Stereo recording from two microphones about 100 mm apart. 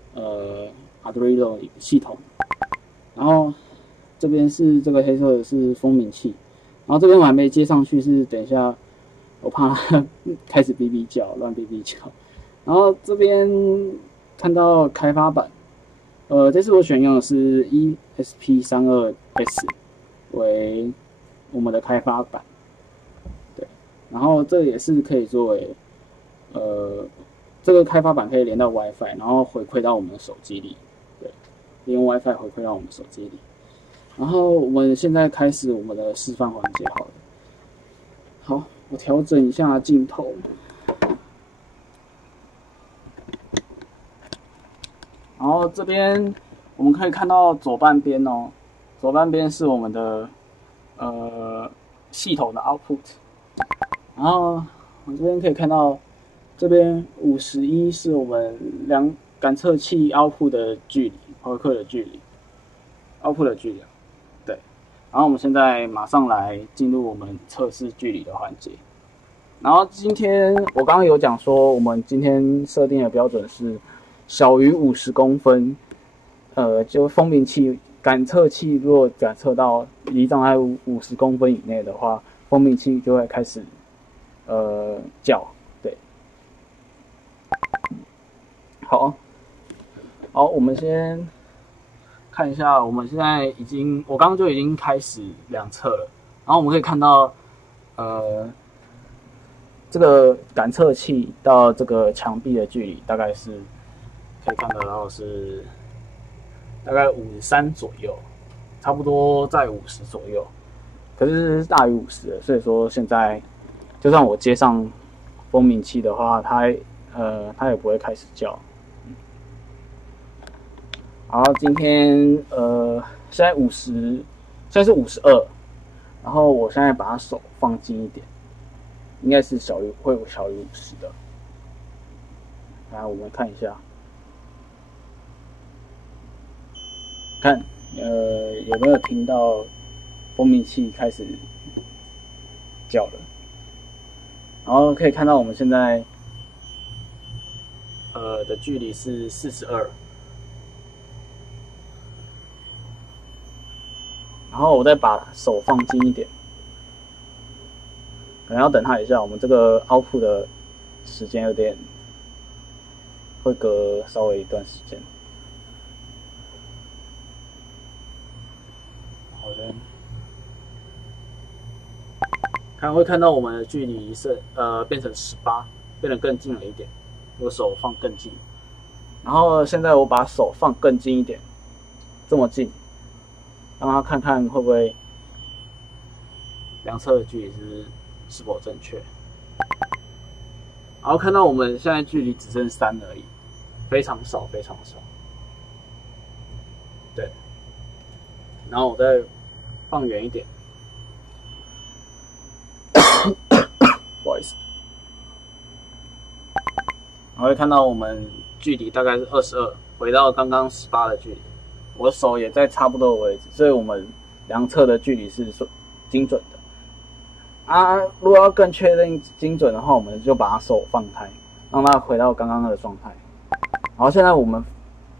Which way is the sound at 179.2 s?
Centre (ahead or behind).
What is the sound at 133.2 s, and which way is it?
Speech, 25° left (ahead or behind).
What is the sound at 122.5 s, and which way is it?
Speech, 15° left (ahead or behind).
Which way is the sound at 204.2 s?
25° left (ahead or behind).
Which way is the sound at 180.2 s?
5° left (ahead or behind).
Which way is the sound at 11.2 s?
50° left (ahead or behind).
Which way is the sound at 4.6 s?
65° left (ahead or behind).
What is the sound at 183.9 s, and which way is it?
A man's voice, 10° left (ahead or behind).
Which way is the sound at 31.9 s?
65° left (ahead or behind).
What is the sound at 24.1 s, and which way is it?
A man's voice, 50° left (ahead or behind).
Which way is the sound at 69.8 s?
40° left (ahead or behind).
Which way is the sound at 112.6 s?
25° left (ahead or behind).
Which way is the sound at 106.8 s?
15° right (ahead or behind).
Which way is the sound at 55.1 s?
20° left (ahead or behind).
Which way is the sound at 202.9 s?
35° left (ahead or behind).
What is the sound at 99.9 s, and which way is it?
Speech, 25° right (ahead or behind).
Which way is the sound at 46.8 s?
40° left (ahead or behind).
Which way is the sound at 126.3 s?
25° left (ahead or behind).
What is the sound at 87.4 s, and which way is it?
Music, centre (ahead or behind).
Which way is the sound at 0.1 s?
60° left (ahead or behind).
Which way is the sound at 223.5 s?
Centre (ahead or behind).